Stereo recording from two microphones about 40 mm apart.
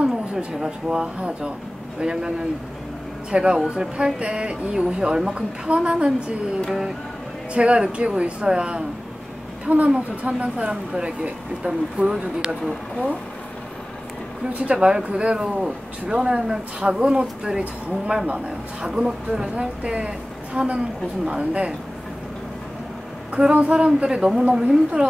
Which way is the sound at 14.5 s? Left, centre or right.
Right.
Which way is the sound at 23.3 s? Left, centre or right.
Right.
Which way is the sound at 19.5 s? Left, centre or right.
Right.